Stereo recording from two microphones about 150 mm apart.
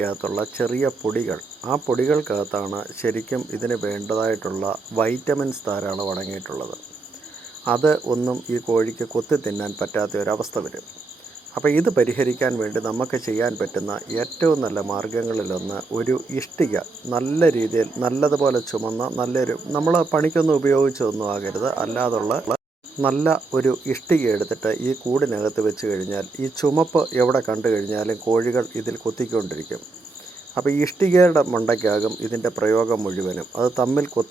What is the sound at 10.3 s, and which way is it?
Insect, 5° right (ahead or behind).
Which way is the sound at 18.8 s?
10° right (ahead or behind).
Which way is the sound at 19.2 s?
15° left (ahead or behind).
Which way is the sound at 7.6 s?
15° left (ahead or behind).